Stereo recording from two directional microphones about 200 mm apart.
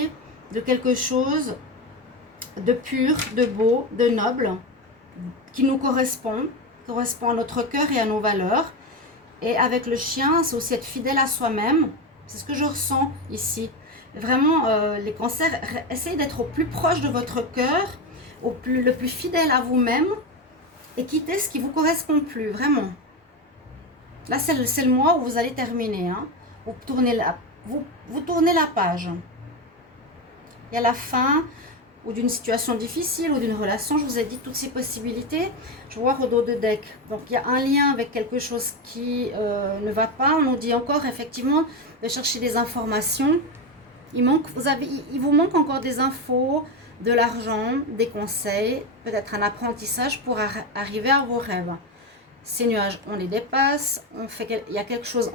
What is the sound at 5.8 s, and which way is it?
A woman's voice, 40° right (ahead or behind).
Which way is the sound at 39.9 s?
50° right (ahead or behind).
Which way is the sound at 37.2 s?
50° right (ahead or behind).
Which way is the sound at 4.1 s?
40° right (ahead or behind).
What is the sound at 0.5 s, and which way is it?
A woman's voice, 45° right (ahead or behind).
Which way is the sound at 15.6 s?
50° right (ahead or behind).